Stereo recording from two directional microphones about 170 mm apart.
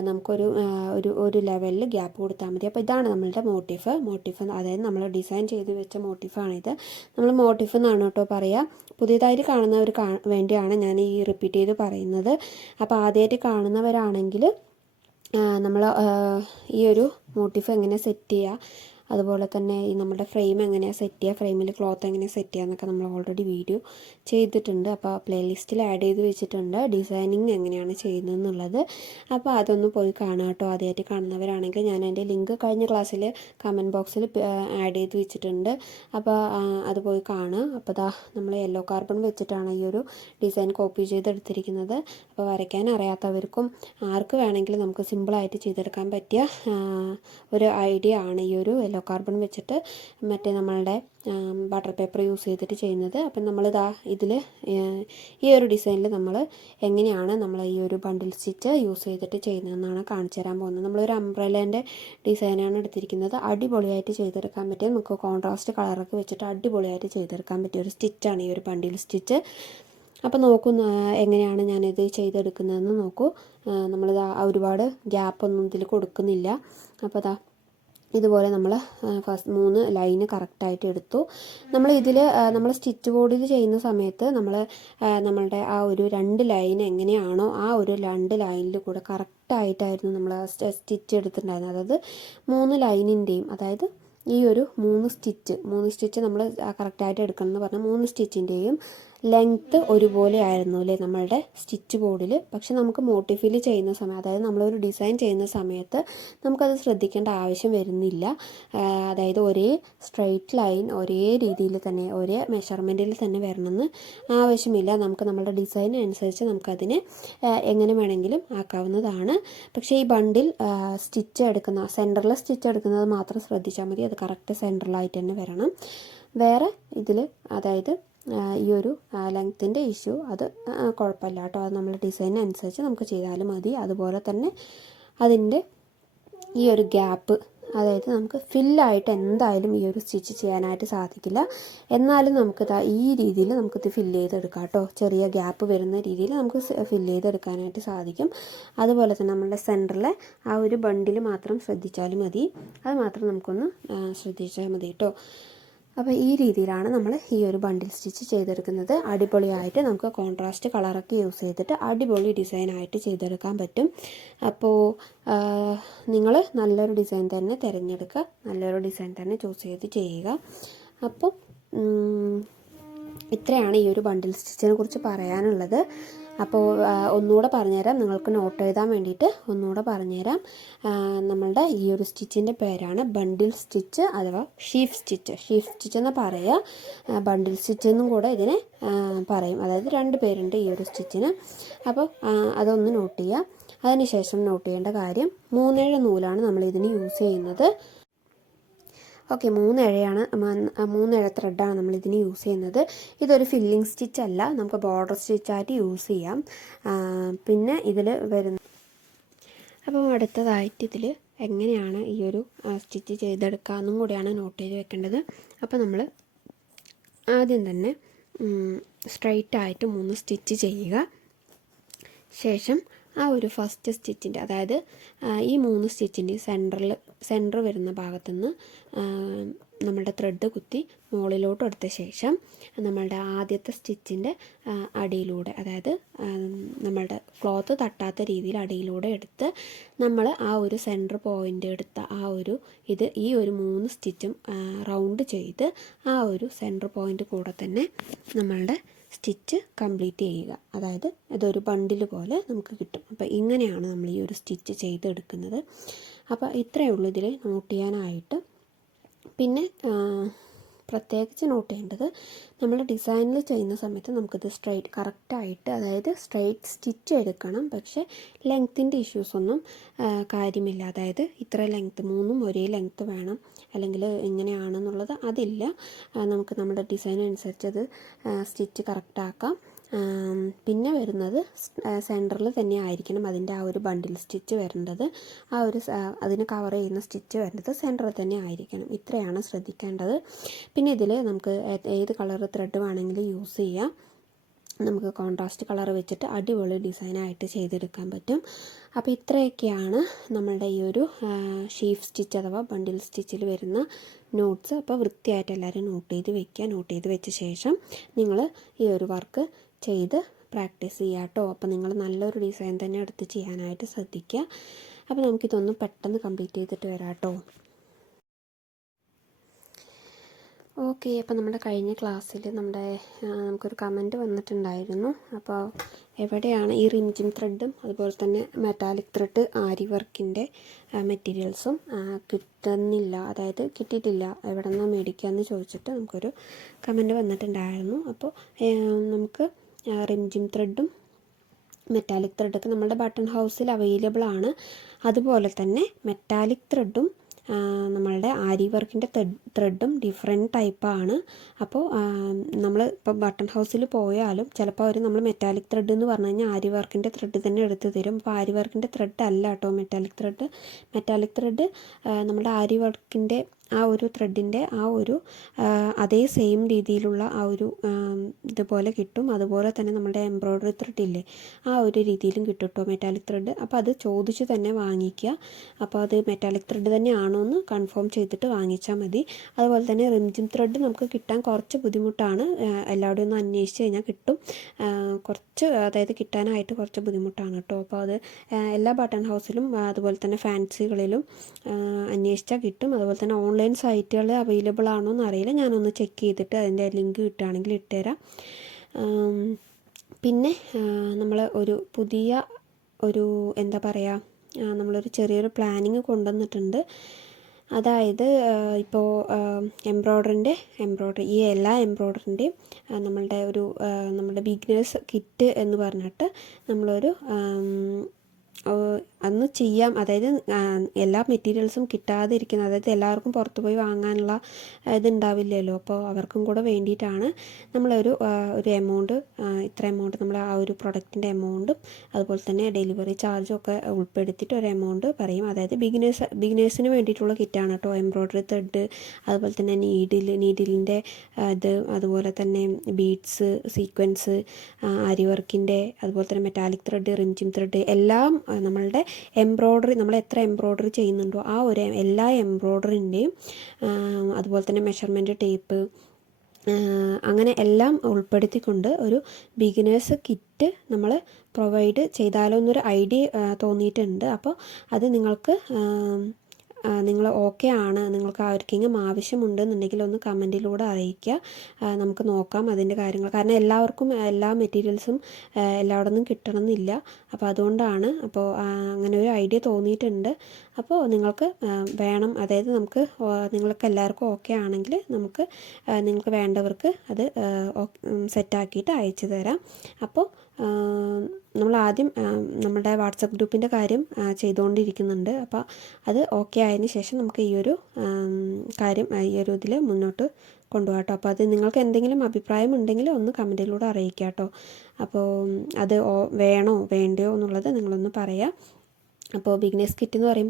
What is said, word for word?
നമുക്കൊരു ഒരു ഒരു ലെവലിൽ ഗ്യാപ്പ് കൊടുത്താൽ മതി. അപ്പോൾ ഇതാണ് നമ്മളുടെ മോട്ടീഫ് മോട്ടീഫ് അതായത് നമ്മൾ ഡിസൈൻ ചെയ്ത് വെച്ച മോട്ടീഫാണിത്. നമ്മൾ മോട്ടീഫ് എന്നാണ് കേട്ടോ പറയുക. പുതിയതായിട്ട് കാണുന്നവർ വേണ്ടിയാണ് ഞാൻ ഈ റിപ്പീറ്റ് ചെയ്ത് പറയുന്നത്. അപ്പോൾ ആദ്യമായിട്ട് കാണുന്നവരാണെങ്കിൽ നമ്മൾ ഈ ഒരു മോട്ടീഫ് എങ്ങനെ സെറ്റ് ചെയ്യുക, അതുപോലെ തന്നെ ഈ നമ്മുടെ ഫ്രെയിം എങ്ങനെയാണ് സെറ്റ് ചെയ്യുക, ഫ്രെയിമിൽ ക്ലോത്ത് എങ്ങനെ സെറ്റ് ചെയ്യുക എന്നൊക്കെ നമ്മൾ ഓൾറെഡി വീഡിയോ ചെയ്തിട്ടുണ്ട്. അപ്പോൾ പ്ലേലിസ്റ്റിൽ ആഡ് ചെയ്ത് വെച്ചിട്ടുണ്ട് ഡിസൈനിങ് എങ്ങനെയാണ് ചെയ്യുന്നതെന്നുള്ളത്. അപ്പോൾ അതൊന്ന് പോയി കാണാം കേട്ടോ. ആദ്യമായിട്ട് കാണുന്നവരാണെങ്കിൽ ഞാൻ അതിൻ്റെ ലിങ്ക് കഴിഞ്ഞ ക്ലാസ്സിൽ കമൻറ്റ് ബോക്സിൽ ആഡ് ചെയ്ത് വെച്ചിട്ടുണ്ട്. അപ്പോൾ അത് പോയി കാണുക. അപ്പോൾ ദാ നമ്മൾ യെല്ലോ കാർബൺ വെച്ചിട്ടാണ് ഈ ഒരു ഡിസൈൻ കോപ്പി ചെയ്തെടുത്തിരിക്കുന്നത്. അപ്പോൾ വരയ്ക്കാൻ അറിയാത്തവർക്കും ആർക്ക് വേണമെങ്കിലും നമുക്ക് സിമ്പിളായിട്ട് ചെയ്തെടുക്കാൻ പറ്റിയ ഒരു ഐഡിയ ആണ് ഈ ഒരു യെല്ലോ കാർബൺ വെച്ചിട്ട് മറ്റേ നമ്മളുടെ ബട്ടർ പേപ്പർ യൂസ് ചെയ്തിട്ട് ചെയ്യുന്നത്. അപ്പം നമ്മളിതാ ഇതിൽ ഈ ഒരു ഡിസൈനിൽ നമ്മൾ എങ്ങനെയാണ് നമ്മൾ ഈ ഒരു ബണ്ടിൽ സ്റ്റിച്ച് യൂസ് ചെയ്തിട്ട് ചെയ്യുന്നതെന്നാണ് കാണിച്ചു തരാൻ പോകുന്നത്. നമ്മളൊരു അംബ്രല്ലേൻ്റെ ഡിസൈനാണ് എടുത്തിരിക്കുന്നത്. അടിപൊളിയായിട്ട് ചെയ്തെടുക്കാൻ പറ്റിയ, നമുക്ക് കോൺട്രാസ്റ്റ് കളറൊക്കെ വെച്ചിട്ട് അടിപൊളിയായിട്ട് ചെയ്തെടുക്കാൻ പറ്റിയ ഒരു സ്റ്റിച്ചാണ് ഈ ഒരു ബണ്ടിൽ സ്റ്റിച്ച്. അപ്പോൾ നോക്കൂ എങ്ങനെയാണ് ഞാനിത് ചെയ്തെടുക്കുന്നതെന്ന് നോക്കൂ. നമ്മളിതാ ഒരുപാട് ഗ്യാപ്പൊന്നും ഇതിൽ കൊടുക്കുന്നില്ല. അപ്പോൾ അതാ ഇതുപോലെ നമ്മൾ ഫസ്റ്റ് മൂന്ന് ലൈന് കറക്റ്റായിട്ട് എടുത്തു. നമ്മൾ ഇതിൽ നമ്മൾ സ്റ്റിച്ച് ബോർഡിൽ ചെയ്യുന്ന സമയത്ത് നമ്മൾ നമ്മളുടെ ആ ഒരു രണ്ട് ലൈൻ എങ്ങനെയാണോ ആ ഒരു രണ്ട് ലൈനിൽ കൂടെ കറക്റ്റായിട്ടായിരുന്നു നമ്മൾ സ്റ്റിച്ച് എടുത്തിട്ടുണ്ടായിരുന്നത്. അതായത് മൂന്ന് ലൈനിൻ്റെയും അതായത് ഈ ഒരു മൂന്ന് സ്റ്റിച്ച് മൂന്ന് സ്റ്റിച്ച് നമ്മൾ കറക്റ്റായിട്ട് എടുക്കണം എന്ന് പറഞ്ഞാൽ മൂന്ന് സ്റ്റിച്ചിൻ്റെയും ലെങ്ത്ത് ഒരുപോലെ ആയിരുന്നു അല്ലേ നമ്മളുടെ സ്റ്റിച്ച് ബോർഡിൽ. പക്ഷെ നമുക്ക് മോട്ടിഫിൽ ചെയ്യുന്ന സമയം, അതായത് നമ്മളൊരു ഡിസൈൻ ചെയ്യുന്ന സമയത്ത് നമുക്കത് ശ്രദ്ധിക്കേണ്ട ആവശ്യം വരുന്നില്ല. അതായത് ഒരേ സ്ട്രെയിറ്റ് ലൈൻ ഒരേ രീതിയിൽ തന്നെ ഒരേ മെഷർമെൻറ്റിൽ തന്നെ വരണമെന്ന് ആവശ്യമില്ല. നമുക്ക് നമ്മുടെ ഡിസൈൻ അനുസരിച്ച് നമുക്കതിനെ എങ്ങനെ വേണമെങ്കിലും ആക്കാവുന്നതാണ്. പക്ഷേ ഈ ബണ്ടിൽ സ്റ്റിച്ച് എടുക്കുന്ന സെൻറ്ററിൽ സ്റ്റിച്ച് എടുക്കുന്നത് മാത്രം ശ്രദ്ധിച്ചാൽ മതി. അത് കറക്റ്റ് സെൻറ്ററിലായിട്ട് തന്നെ വരണം. വേറെ ഇതിൽ അതായത് ഈ ഒരു ലെങ്ത്തിൻ്റെ ഇഷ്യൂ അത് കുഴപ്പമില്ല കേട്ടോ. അത് നമ്മൾ ഡിസൈനനുസരിച്ച് നമുക്ക് ചെയ്താലും മതി. അതുപോലെ തന്നെ അതിൻ്റെ ഈ ഒരു ഗ്യാപ്പ്, അതായത് നമുക്ക് ഫില്ലായിട്ട് എന്തായാലും ഈ ഒരു സ്റ്റിച്ച് ചെയ്യാനായിട്ട് സാധിക്കില്ല. എന്നാലും നമുക്കിതാ ഈ രീതിയിൽ നമുക്കിത് ഫില്ല് ചെയ്തെടുക്കാം കേട്ടോ. ചെറിയ ഗ്യാപ്പ് വരുന്ന രീതിയിൽ നമുക്ക് ഫില്ല് ചെയ്തെടുക്കാനായിട്ട് സാധിക്കും. അതുപോലെ തന്നെ നമ്മളുടെ സെൻറ്ററിലെ ആ ഒരു ബണ്ടിൽ മാത്രം ശ്രദ്ധിച്ചാലും മതി. അത് മാത്രം നമുക്കൊന്ന് ശ്രദ്ധിച്ചാൽ മതി കേട്ടോ. അപ്പോൾ ഈ രീതിയിലാണ് നമ്മൾ ഈ ഒരു ബണ്ടിൽ സ്റ്റിച്ച് ചെയ്തെടുക്കുന്നത്. അടിപൊളിയായിട്ട് നമുക്ക് കോൺട്രാസ്റ്റ് കളറൊക്കെ യൂസ് ചെയ്തിട്ട് അടിപൊളി ഡിസൈനായിട്ട് ചെയ്തെടുക്കാൻ പറ്റും. അപ്പോൾ നിങ്ങൾ നല്ലൊരു ഡിസൈൻ തന്നെ തിരഞ്ഞെടുക്കുക, നല്ലൊരു ഡിസൈൻ തന്നെ ചൂസ് ചെയ്ത് ചെയ്യുക. അപ്പോൾ ഇത്രയാണ് ഈ ഒരു ബണ്ടിൽ സ്റ്റിച്ചിനെ കുറിച്ച് പറയാനുള്ളത്. അപ്പോൾ ഒന്നുകൂടെ പറഞ്ഞുതരാം, നിങ്ങൾക്ക് നോട്ട് എഴുതാൻ വേണ്ടിയിട്ട് ഒന്നുകൂടെ പറഞ്ഞുതരാം. നമ്മളുടെ ഈ ഒരു സ്റ്റിച്ചിൻ്റെ പേരാണ് ബണ്ടിൽ സ്റ്റിച്ച് അഥവാ ഷീഫ് സ്റ്റിച്ച്. ഷീഫ് സ്റ്റിച്ച് എന്ന് പറയുക, ബണ്ടിൽ സ്റ്റിച്ച് എന്നും കൂടെ ഇതിനെ പറയും. അതായത് രണ്ട് പേരുണ്ട് ഈ ഒരു സ്റ്റിച്ചിന്. അപ്പോൾ അതൊന്ന് നോട്ട് ചെയ്യുക. അതിനുശേഷം നോട്ട് ചെയ്യേണ്ട കാര്യം, മൂന്നേഴ് നൂലാണ് നമ്മൾ ഇതിന് യൂസ് ചെയ്യുന്നത്. ഓക്കെ, മൂന്നിഴയാണ് മൂന്നിഴ ത്രെഡാണ് നമ്മൾ ഇതിന് യൂസ് ചെയ്യുന്നത്. ഇതൊരു ഫില്ലിംഗ് സ്റ്റിച്ച് അല്ല, നമുക്ക് ബോർഡർ സ്റ്റിച്ചായിട്ട് യൂസ് ചെയ്യാം. പിന്നെ ഇതിൽ വരുന്ന അപ്പം അടുത്തതായിട്ട് ഇതിൽ എങ്ങനെയാണ് ഈ ഒരു സ്റ്റിച്ച് ചെയ്തെടുക്കുക എന്നും കൂടിയാണ് നോട്ട് ചെയ്ത് വെക്കേണ്ടത്. അപ്പോൾ നമ്മൾ ആദ്യം തന്നെ സ്ട്രെയിറ്റ് ആയിട്ട് മൂന്ന് സ്റ്റിച്ച് ചെയ്യുക. ശേഷം ആ ഒരു ഫസ്റ്റ് സ്റ്റിച്ചിൻ്റെ, അതായത് ഈ മൂന്ന് സ്റ്റിച്ചിൻ്റെ സെൻറ്ററിൽ സെൻറ്റർ വരുന്ന ഭാഗത്തുനിന്ന് നമ്മളുടെ ത്രെഡ് കുത്തി മുകളിലോട്ട് എടുത്ത ശേഷം നമ്മളുടെ ആദ്യത്തെ സ്റ്റിച്ചിൻ്റെ അടിയിലൂടെ, അതായത് നമ്മളുടെ ക്ലോത്ത് തട്ടാത്ത രീതിയിൽ അടിയിലൂടെ എടുത്ത് നമ്മൾ ആ ഒരു സെൻറ്റർ പോയിൻ്റ് എടുത്ത ആ ഒരു ഇത് ഈ ഒരു മൂന്ന് സ്റ്റിച്ചും റൗണ്ട് ചെയ്ത് ആ ഒരു സെൻറ്റർ പോയിൻ്റ് കൂടെ തന്നെ നമ്മളുടെ സ്റ്റിച്ച് കംപ്ലീറ്റ് ചെയ്യുക. അതായത് ഇതൊരു ബണ്ടിൽ പോലെ നമുക്ക് കിട്ടും. അപ്പോൾ ഇങ്ങനെയാണ് നമ്മൾ ഈ ഒരു സ്റ്റിച്ച് ചെയ്തെടുക്കുന്നത്. അപ്പോൾ ഇത്രയേ ഉള്ളൂ ഇതിൽ നോട്ട് ചെയ്യാനായിട്ട്. പിന്നെ പ്രത്യേകിച്ച് നോട്ട് ചെയ്യേണ്ടത്, നമ്മൾ ഡിസൈനിൽ ചെയ്യുന്ന സമയത്ത് നമുക്കിത് സ്ട്രൈറ്റ് കറക്റ്റായിട്ട്, അതായത് സ്ട്രൈറ്റ് സ്റ്റിച്ച് എടുക്കണം. പക്ഷേ ലെങ്ത്തിൻ്റെ ഇഷ്യൂസൊന്നും കാര്യമില്ല. അതായത് ഇത്ര ലെങ്ത്ത്, മൂന്നും ഒരേ ലെങ്ത്ത് വേണം അല്ലെങ്കിൽ ഇങ്ങനെയാണെന്നുള്ളത് അതില്ല. നമുക്ക് നമ്മുടെ ഡിസൈൻ അനുസരിച്ച് അത് സ്റ്റിച്ച് കറക്റ്റാക്കാം. പിന്നെ വരുന്നത് സെൻറ്ററിൽ തന്നെ ആയിരിക്കണം അതിൻ്റെ ആ ഒരു ബണ്ടിൽ സ്റ്റിച്ച് വരേണ്ടത്. ആ ഒരു അതിന് കവർ ചെയ്യുന്ന സ്റ്റിച്ച് വരേണ്ടത് സെൻറ്ററിൽ തന്നെ ആയിരിക്കണം. ഇത്രയാണ് ശ്രദ്ധിക്കേണ്ടത്. പിന്നെ ഇതിൽ നമുക്ക് ഏത് കളർ ത്രെഡ് വേണമെങ്കിലും യൂസ് ചെയ്യാം. നമുക്ക് കോൺട്രാസ്റ്റ് കളർ വെച്ചിട്ട് അടിപൊളി ഡിസൈനായിട്ട് ചെയ്തെടുക്കാൻ പറ്റും. അപ്പോൾ ഇത്രയൊക്കെയാണ് നമ്മളുടെ ഈ ഒരു ഷീഫ് സ്റ്റിച്ച് അഥവാ ബണ്ടിൽ സ്റ്റിച്ചിൽ വരുന്ന നോട്ട്സ്. അപ്പോൾ വൃത്തിയായിട്ട് എല്ലാവരും നോട്ട് ചെയ്ത് വെക്കുക. നോട്ട് ചെയ്ത് വെച്ച ശേഷം നിങ്ങൾ ഈ ഒരു വർക്ക് ചെയ്ത് പ്രാക്ടീസ് ചെയ്യുക കേട്ടോ. അപ്പോൾ നിങ്ങൾ നല്ലൊരു ഡിസൈൻ തന്നെ എടുത്ത് ചെയ്യാനായിട്ട് ശ്രദ്ധിക്കുക. അപ്പോൾ നമുക്കിതൊന്ന് പെട്ടെന്ന് കംപ്ലീറ്റ് ചെയ്തിട്ട് വരാം കേട്ടോ. ഓക്കെ, അപ്പോൾ നമ്മുടെ കഴിഞ്ഞ ക്ലാസ്സിൽ നമ്മുടെ നമുക്കൊരു കമൻറ്റ് വന്നിട്ടുണ്ടായിരുന്നു. അപ്പോൾ എവിടെയാണ് ഈ റിംജിം ത്രെഡും അതുപോലെ തന്നെ മെറ്റാലിക് ത്രെഡ് ആരി വർക്കിൻ്റെ മെറ്റീരിയൽസും കിട്ടുന്നില്ല, അതായത് കിട്ടിയിട്ടില്ല, എവിടെ നിന്നാണ് മേടിക്കുകയെന്ന് ചോദിച്ചിട്ട് നമുക്കൊരു കമൻറ്റ് വന്നിട്ടുണ്ടായിരുന്നു. അപ്പോൾ നമുക്ക് റിംജിം ത്രെഡും മെറ്റാലിക് ത്രെഡൊക്കെ നമ്മുടെ ബട്ടൺ ഹൗസിൽ അവൈലബിൾ ആണ്. അതുപോലെ തന്നെ മെറ്റാലിക് ത്രെഡും നമ്മളുടെ ആരി വർക്കിൻ്റെ ത്രെഡും ഡിഫറെൻറ്റ് ടൈപ്പാണ്. അപ്പോൾ നമ്മൾ ഇപ്പോൾ ബട്ടൺ ഹൗസിൽ പോയാലും ചിലപ്പോൾ അവർ നമ്മൾ മെറ്റാലിക് ത്രെഡ് എന്ന് പറഞ്ഞു കഴിഞ്ഞാൽ ആരി വർക്കിൻ്റെ ത്രെഡ് തന്നെ എടുത്ത് തരും. അപ്പോൾ ആരി വർക്കിൻ്റെ ത്രെഡ് അല്ല കേട്ടോ മെറ്റാലിക് ത്രെഡ്. മെറ്റാലിക് ത്രെഡ് നമ്മുടെ ആരി വർക്കിൻ്റെ ആ ഒരു ത്രെഡിൻ്റെ ആ ഒരു അതേ സെയിം രീതിയിലുള്ള ആ ഒരു ഇതുപോലെ കിട്ടും. അതുപോലെ തന്നെ നമ്മുടെ എംബ്രോയ്ഡറി ത്രെഡ് ഇല്ലേ, ആ ഒരു രീതിയിലും കിട്ടും കേട്ടോ മെറ്റാലിക് ത്രെഡ്. അപ്പോൾ അത് ചോദിച്ച് തന്നെ വാങ്ങിക്കുക. അപ്പോൾ അത് മെറ്റാലിക് ത്രെഡ് തന്നെ ആണോ എന്ന് കൺഫേം ചെയ്തിട്ട് വാങ്ങിച്ചാൽ മതി. അതുപോലെ തന്നെ റിംജിം ത്രെഡ് നമുക്ക് കിട്ടാൻ കുറച്ച് ബുദ്ധിമുട്ടാണ്. എല്ലാവരുടെയും ഒന്ന് അന്വേഷിച്ച് കഴിഞ്ഞാൽ കിട്ടും. കുറച്ച് അതായത് കിട്ടാനായിട്ട് കുറച്ച് ബുദ്ധിമുട്ടാണ് കേട്ടോ. അപ്പോൾ അത് എല്ലാ ബട്ടൺ ഹൗസിലും അതുപോലെ തന്നെ ഫാൻസികളിലും അന്വേഷിച്ചാൽ കിട്ടും. അതുപോലെ തന്നെ ഓൺലൈൻ സൈറ്റുകൾ അവൈലബിൾ ആണോ എന്ന് അറിയില്ല, ഞാനൊന്ന് ചെക്ക് ചെയ്തിട്ട് അതിൻ്റെ ലിങ്ക് കിട്ടുകയാണെങ്കിൽ ഇട്ടുതരാം. പിന്നെ നമ്മൾ ഒരു പുതിയ ഒരു എന്താ പറയുക, നമ്മളൊരു ചെറിയൊരു പ്ലാനിങ് കൊണ്ടുവന്നിട്ടുണ്ട്. അതായത് ഇപ്പോൾ എംബ്രോയ്ഡറിൻ്റെ എംബ്രോയ്ഡറി ഈ എല്ലാ എംബ്രോയ്ഡറിൻ്റെയും നമ്മളുടെ ഒരു നമ്മളുടെ ബിഗിനേഴ്സ് കിറ്റ് എന്ന് പറഞ്ഞിട്ട് നമ്മളൊരു അന്ന് ചെയ്യാം. അതായത് എല്ലാ മെറ്റീരിയൽസും കിട്ടാതിരിക്കുന്നത്, അതായത് എല്ലാവർക്കും പുറത്ത് പോയി വാങ്ങാനുള്ള ഇതുണ്ടാവില്ലല്ലോ. അപ്പോൾ അവർക്കും കൂടെ വേണ്ടിയിട്ടാണ് നമ്മളൊരു ഒരു എമൗണ്ട് ഇത്ര എമൗണ്ട് നമ്മൾ ആ ഒരു പ്രൊഡക്റ്റിൻ്റെ എമൗണ്ടും അതുപോലെ തന്നെ ഡെലിവറി ചാർജും ഒക്കെ ഉൾപ്പെടുത്തിയിട്ട് ഒരു എമൗണ്ട് പറയും. അതായത് ബിഗിനേഴ്സ് ബിഗിനേഴ്സിന് വേണ്ടിയിട്ടുള്ള കിറ്റാണ് കേട്ടോ. എംബ്രോയ്ഡറി ത്രെഡ്, അതുപോലെ തന്നെ നീഡിൽ നീഡിലിൻ്റെ ഇത്, അതുപോലെ തന്നെ ബീഡ്സ്, സീക്വൻസ്, ആരി വർക്കിൻ്റെ, അതുപോലെ തന്നെ മെറ്റാലിക് ത്രെഡ്, റിംജിം ത്രെഡ്, എല്ലാം നമ്മളുടെ എംബ്രോയ്ഡറി നമ്മൾ എത്ര എംബ്രോയ്ഡറി ചെയ്യുന്നുണ്ടോ ആ ഒരു എല്ലാ എംബ്രോയ്ഡറിൻ്റെയും അതുപോലെ തന്നെ മെഷർമെൻറ്റ് ടേപ്പ് അങ്ങനെ എല്ലാം ഉൾപ്പെടുത്തിക്കൊണ്ട് ഒരു ബിഗിനേഴ്സ് കിറ്റ് നമ്മൾ പ്രൊവൈഡ് ചെയ്താലോ എന്നൊരു ഐഡിയ തോന്നിയിട്ടുണ്ട്. അപ്പോൾ അത് നിങ്ങൾക്ക് നിങ്ങൾ ഓക്കെ ആണ്, നിങ്ങൾക്ക് ആർക്കെങ്കിലും ആവശ്യമുണ്ടെന്നുണ്ടെങ്കിൽ ഒന്ന് കമൻറ്റിലൂടെ അറിയിക്കുക. നമുക്ക് നോക്കാം അതിൻ്റെ കാര്യങ്ങൾ. കാരണം എല്ലാവർക്കും എല്ലാ മെറ്റീരിയൽസും എല്ലാവിടെ നിന്നും കിട്ടണമെന്നില്ല. അപ്പോൾ അതുകൊണ്ടാണ്. അപ്പോൾ അങ്ങനെ ഒരു ഐഡിയ തോന്നിയിട്ടുണ്ട്. അപ്പോൾ നിങ്ങൾക്ക് വേണം, അതായത് നമുക്ക് നിങ്ങൾക്ക് എല്ലാവർക്കും ഓക്കെ ആണെങ്കിൽ നമുക്ക് നിങ്ങൾക്ക് വേണ്ടവർക്ക് അത് സെറ്റാക്കിയിട്ട് അയച്ചു തരാം. അപ്പോൾ നമ്മൾ ആദ്യം നമ്മുടെ വാട്സപ്പ് ഗ്രൂപ്പിൻ്റെ കാര്യം ചെയ്തുകൊണ്ടിരിക്കുന്നുണ്ട്. അപ്പോൾ അത് ഓക്കെ ആയതിനു ശേഷം നമുക്ക് ഈ ഒരു കാര്യം ഈ ഒരു ഇതിൽ മുന്നോട്ട് കൊണ്ടുപോകാം കേട്ടോ. അപ്പോൾ അത് നിങ്ങൾക്ക് എന്തെങ്കിലും അഭിപ്രായം ഉണ്ടെങ്കിൽ ഒന്ന് കമൻറ്റിലൂടെ അറിയിക്കുക കേട്ടോ. അപ്പോൾ അത് വേണോ വേണ്ടയോ എന്നുള്ളത് നിങ്ങളൊന്ന് പറയാം. അപ്പോൾ ബിഗിനേഴ്സ് കിറ്റ് എന്ന് പറയുമ്പോൾ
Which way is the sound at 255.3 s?
35° right (ahead or behind).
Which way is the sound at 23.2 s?
25° right (ahead or behind).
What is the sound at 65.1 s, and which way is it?
A woman's voice, 15° right (ahead or behind).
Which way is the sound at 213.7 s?
25° right (ahead or behind).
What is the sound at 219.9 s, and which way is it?
Speech, 40° right (ahead or behind).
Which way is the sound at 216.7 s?
65° right (ahead or behind).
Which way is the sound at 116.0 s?
30° right (ahead or behind).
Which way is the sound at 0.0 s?
30° right (ahead or behind).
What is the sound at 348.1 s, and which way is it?
Speech, 40° right (ahead or behind).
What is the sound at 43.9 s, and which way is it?
Speech, 35° right (ahead or behind).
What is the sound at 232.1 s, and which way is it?
A woman's voice, 45° right (ahead or behind).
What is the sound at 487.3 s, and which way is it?
Speech, 45° right (ahead or behind).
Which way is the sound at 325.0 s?
10° right (ahead or behind).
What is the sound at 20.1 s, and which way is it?
Speech, 35° right (ahead or behind).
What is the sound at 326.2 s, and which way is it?
Speech, 40° right (ahead or behind).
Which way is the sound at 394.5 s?
40° right (ahead or behind).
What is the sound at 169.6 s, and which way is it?
A woman's voice, 30° right (ahead or behind).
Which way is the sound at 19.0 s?
25° right (ahead or behind).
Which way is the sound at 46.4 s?
35° right (ahead or behind).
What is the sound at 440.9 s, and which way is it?
A woman's voice, 45° right (ahead or behind).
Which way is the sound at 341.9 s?
35° right (ahead or behind).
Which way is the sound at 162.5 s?
40° right (ahead or behind).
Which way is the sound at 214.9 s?
60° right (ahead or behind).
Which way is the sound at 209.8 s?
50° right (ahead or behind).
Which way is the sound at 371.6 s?
40° right (ahead or behind).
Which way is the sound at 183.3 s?
25° right (ahead or behind).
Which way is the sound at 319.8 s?
25° right (ahead or behind).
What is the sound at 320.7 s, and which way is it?
Speech, 20° right (ahead or behind).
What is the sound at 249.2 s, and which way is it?
A woman's voice, 40° right (ahead or behind).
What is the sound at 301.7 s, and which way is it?
A woman's voice, 35° right (ahead or behind).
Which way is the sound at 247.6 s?
50° right (ahead or behind).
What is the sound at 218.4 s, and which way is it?
Speech, 55° right (ahead or behind).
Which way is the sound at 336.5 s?
50° right (ahead or behind).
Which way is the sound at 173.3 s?
35° right (ahead or behind).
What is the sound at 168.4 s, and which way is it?
A woman's voice, 10° right (ahead or behind).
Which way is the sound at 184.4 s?
45° right (ahead or behind).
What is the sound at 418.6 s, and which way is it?
Speech, 40° right (ahead or behind).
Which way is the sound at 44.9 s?
30° right (ahead or behind).